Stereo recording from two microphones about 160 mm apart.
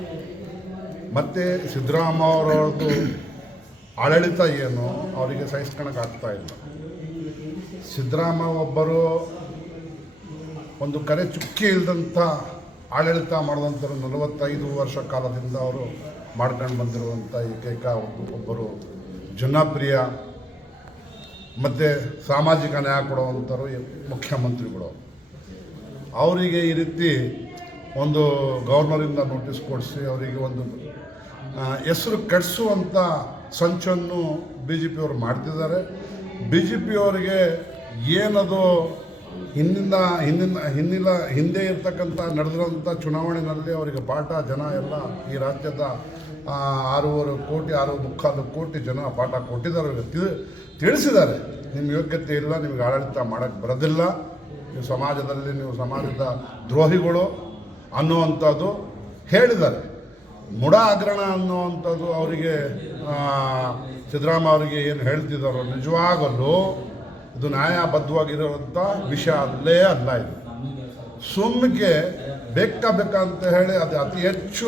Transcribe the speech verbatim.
ಮತ್ತು ಸಿದ್ದರಾಮ ಅವರವ್ರದ್ದು ಆಡಳಿತ ಏನು ಅವರಿಗೆ ಸಹಿಸ್ಕೊಳಕ್ಕಾಗ್ತಾ ಇಲ್ಲ. ಸಿದ್ದರಾಮ ಒಬ್ಬರು ಒಂದು ಕರೆ ಚುಕ್ಕಿ ಇಲ್ಲದಂಥ ಆಡಳಿತ ಮಾಡಿದಂಥವ್ರು ನಲವತ್ತೈದು ವರ್ಷ ಕಾಲದಿಂದ ಅವರು ಮಾಡ್ಕೊಂಡು ಬಂದಿರುವಂಥ ಏಕೈಕ ಒಬ್ಬರು ಜನಪ್ರಿಯ ಮತ್ತು ಸಾಮಾಜಿಕ ನ್ಯಾಯ ಕೊಡುವಂಥವ್ರು ಮುಖ್ಯಮಂತ್ರಿಗಳು. ಅವರಿಗೆ ಈ ರೀತಿ ಒಂದು ಗವರ್ನರಿಂದ ನೋಟಿಸ್ ಕೊಡಿಸಿ ಅವರಿಗೆ ಒಂದು ಹೆಸರು ಕೆಡಿಸುವಂಥ ಸಂಚನ್ನು ಬಿ ಜೆ ಪಿಯವರು ಮಾಡ್ತಿದ್ದಾರೆ. ಬಿ ಜೆ ಪಿಯವರಿಗೆ ಏನದು ಹಿಂದಿನ ಹಿಂದಿನ ಹಿಂದಿನ ಹಿಂದೆ ಇರ್ತಕ್ಕಂಥ ನಡೆದಿರೋಂಥ ಚುನಾವಣೆಯಲ್ಲಿ ಅವರಿಗೆ ಪಾಠ ಜನ ಎಲ್ಲ ಈ ರಾಜ್ಯದ ಆರೂವರೆ ಕೋಟಿ ಆರು ಮುಕ್ಕಾಲು ಕೋಟಿ ಜನ ಪಾಠ ಕೊಟ್ಟಿದ್ದಾರೆ, ಅವರಿಗೆ ತಿಳಿಸಿದ್ದಾರೆ ನಿಮ್ಮ ಯೋಗ್ಯತೆ ಇಲ್ಲ, ನಿಮಗೆ ಆಡಳಿತ ಮಾಡೋಕ್ಕೆ ಬರೋದಿಲ್ಲ, ನೀವು ಸಮಾಜದಲ್ಲಿ ನೀವು ಸಮಾಜದ ದ್ರೋಹಿಗಳು ಅನ್ನುವಂಥದ್ದು ಹೇಳಿದ್ದಾರೆ. ಮುಡ ಹಗರಣ ಅನ್ನುವಂಥದ್ದು ಅವರಿಗೆ ಸಿದ್ದರಾಮ ಅವರಿಗೆ ಏನು ಹೇಳ್ತಿದ್ದಾರೋ ನಿಜವಾಗಲೂ ಇದು ನ್ಯಾಯಬದ್ಧವಾಗಿರುವಂಥ ವಿಷಯ ಅಲ್ಲೇ ಅಲ್ಲ. ಇದು ಸುಮ್ಮಿಗೆ ಬೇಕಾ ಬೇಕಾ ಅಂತ ಹೇಳಿ ಅದು ಅತಿ ಹೆಚ್ಚು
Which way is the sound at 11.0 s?
15° left (ahead or behind).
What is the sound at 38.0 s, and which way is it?
A man's voice, 20° left (ahead or behind).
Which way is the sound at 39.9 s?
15° left (ahead or behind).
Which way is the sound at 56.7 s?
15° left (ahead or behind).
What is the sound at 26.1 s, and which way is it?
A man's voice, 15° left (ahead or behind).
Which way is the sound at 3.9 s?
15° left (ahead or behind).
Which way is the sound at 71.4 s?
15° left (ahead or behind).